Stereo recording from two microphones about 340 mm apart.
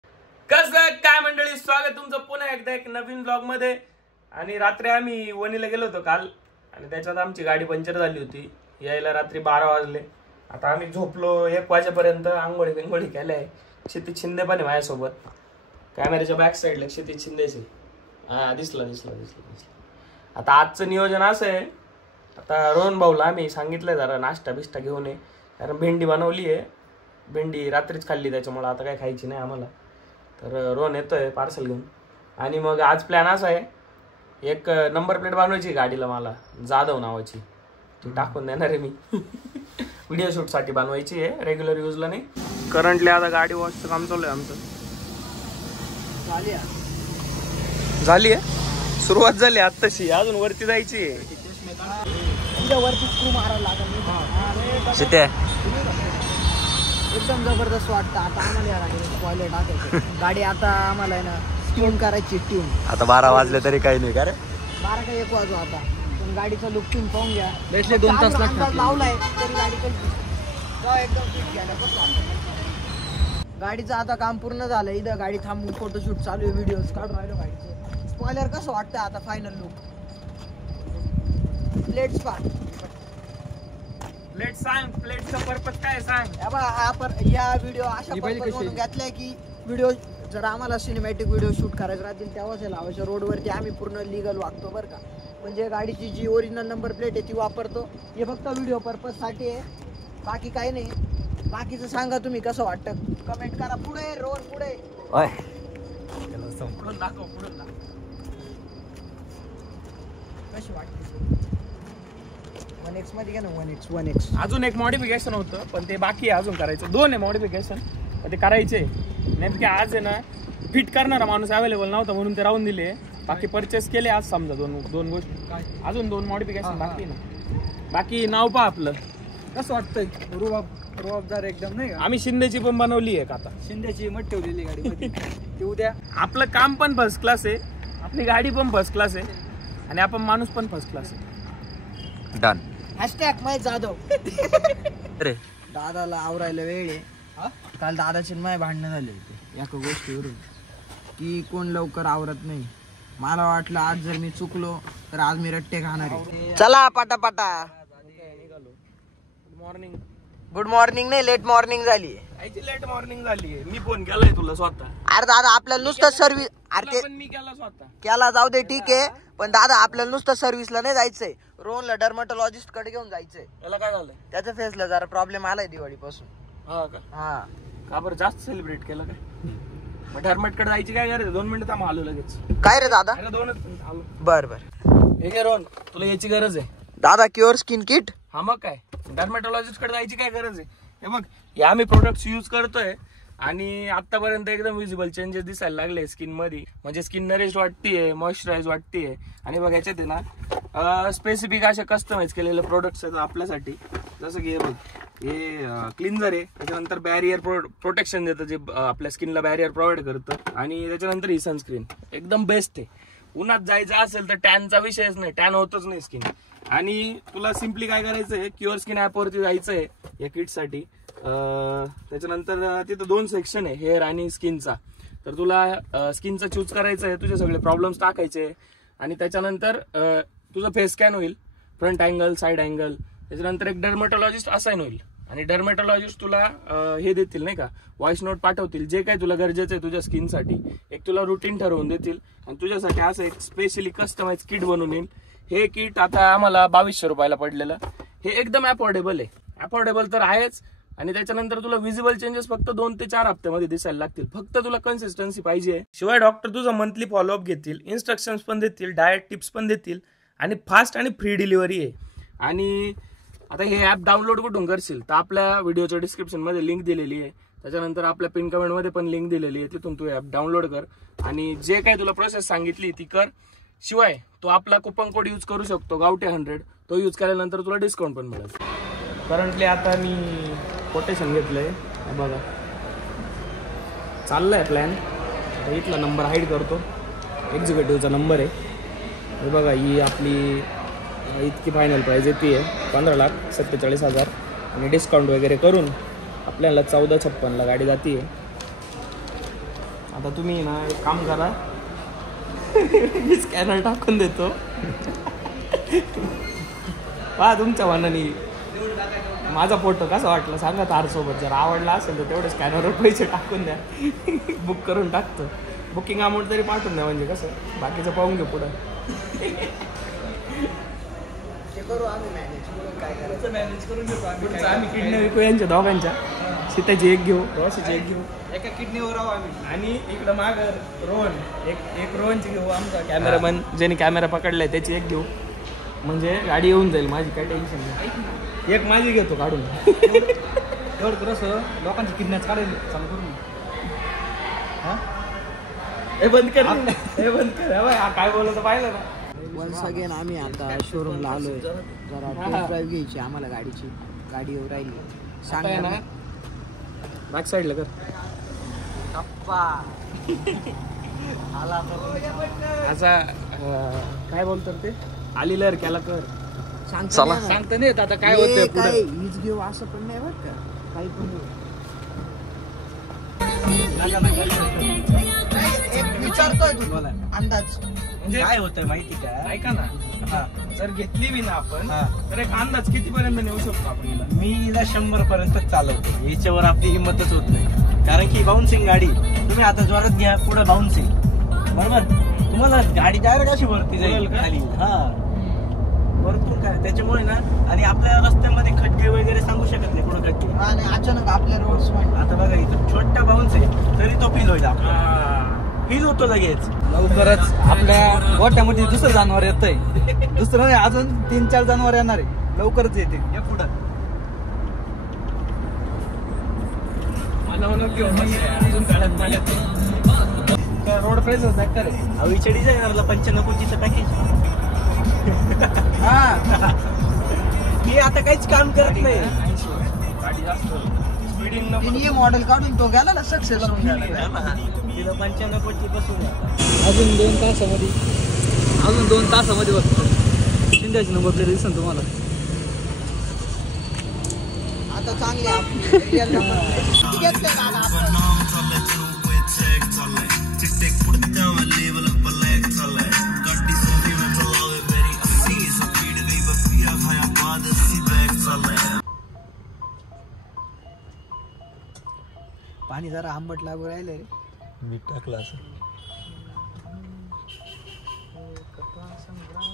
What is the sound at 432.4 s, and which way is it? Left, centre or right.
Speech, centre.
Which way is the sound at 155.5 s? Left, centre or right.
Centre.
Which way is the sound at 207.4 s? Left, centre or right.
Centre.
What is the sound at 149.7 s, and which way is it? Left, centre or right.
Speech, centre.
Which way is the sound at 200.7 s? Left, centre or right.
Centre.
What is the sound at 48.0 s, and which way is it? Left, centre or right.
Speech, centre.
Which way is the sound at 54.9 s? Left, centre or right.
Centre.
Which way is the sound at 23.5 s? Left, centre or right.
Centre.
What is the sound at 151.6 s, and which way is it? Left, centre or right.
Speech, centre.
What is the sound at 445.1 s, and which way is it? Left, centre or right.
Speech, centre.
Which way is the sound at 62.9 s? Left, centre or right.
Centre.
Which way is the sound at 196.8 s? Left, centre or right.
Right.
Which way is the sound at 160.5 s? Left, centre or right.
Centre.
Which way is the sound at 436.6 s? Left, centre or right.
Centre.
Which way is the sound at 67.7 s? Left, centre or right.
Right.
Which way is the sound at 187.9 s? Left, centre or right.
Centre.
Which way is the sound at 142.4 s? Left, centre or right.
Centre.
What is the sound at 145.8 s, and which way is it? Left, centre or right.
Speech, centre.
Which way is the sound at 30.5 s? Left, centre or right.
Centre.